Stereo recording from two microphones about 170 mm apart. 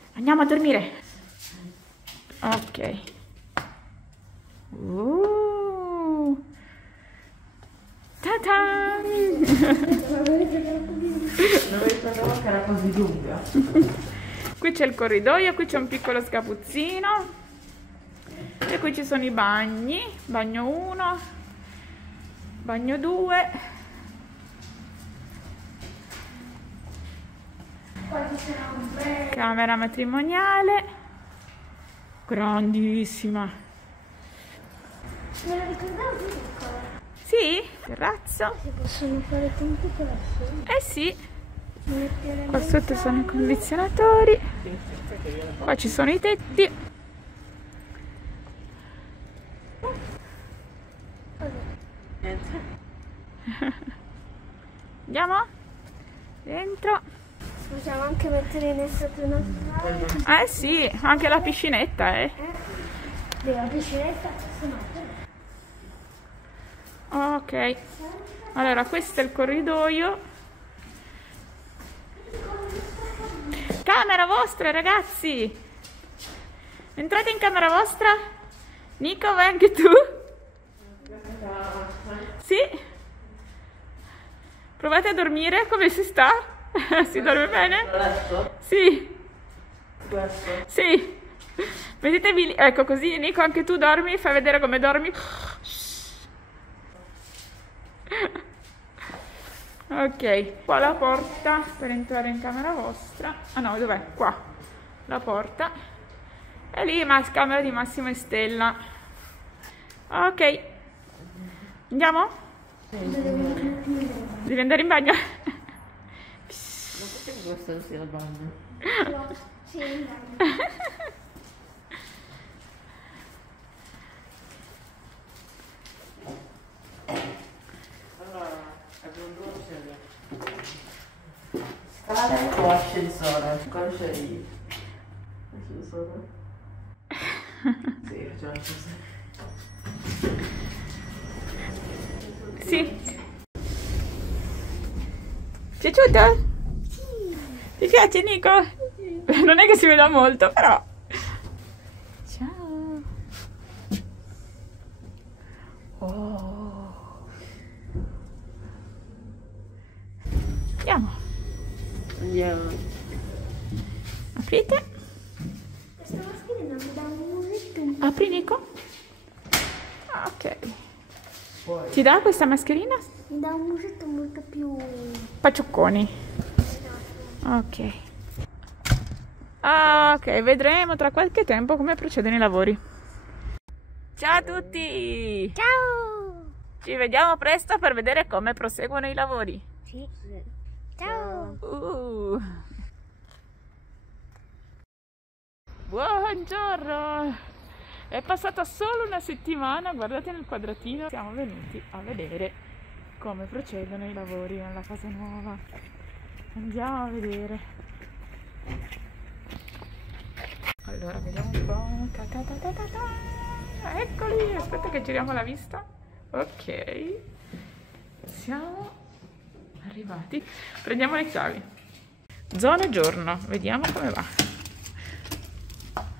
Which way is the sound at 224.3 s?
25° left (ahead or behind).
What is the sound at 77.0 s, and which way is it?
A woman's voice, centre (ahead or behind).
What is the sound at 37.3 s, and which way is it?
A woman's voice, 5° left (ahead or behind).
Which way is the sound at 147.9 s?
35° right (ahead or behind).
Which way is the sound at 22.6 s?
5° left (ahead or behind).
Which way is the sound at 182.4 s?
10° right (ahead or behind).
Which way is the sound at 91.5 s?
Centre (ahead or behind).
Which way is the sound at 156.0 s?
20° right (ahead or behind).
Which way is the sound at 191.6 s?
10° right (ahead or behind).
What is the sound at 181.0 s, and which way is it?
Speech, 30° right (ahead or behind).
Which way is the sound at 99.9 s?
Centre (ahead or behind).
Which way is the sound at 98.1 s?
5° right (ahead or behind).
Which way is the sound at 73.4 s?
Centre (ahead or behind).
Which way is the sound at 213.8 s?
5° left (ahead or behind).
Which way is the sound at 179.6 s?
10° right (ahead or behind).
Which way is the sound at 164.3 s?
35° right (ahead or behind).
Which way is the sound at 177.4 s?
30° right (ahead or behind).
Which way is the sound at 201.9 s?
10° left (ahead or behind).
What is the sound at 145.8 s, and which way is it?
A woman's voice, 20° right (ahead or behind).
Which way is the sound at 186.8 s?
10° right (ahead or behind).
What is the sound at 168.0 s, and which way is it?
A woman's voice, 30° right (ahead or behind).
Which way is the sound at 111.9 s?
5° left (ahead or behind).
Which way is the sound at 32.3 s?
5° left (ahead or behind).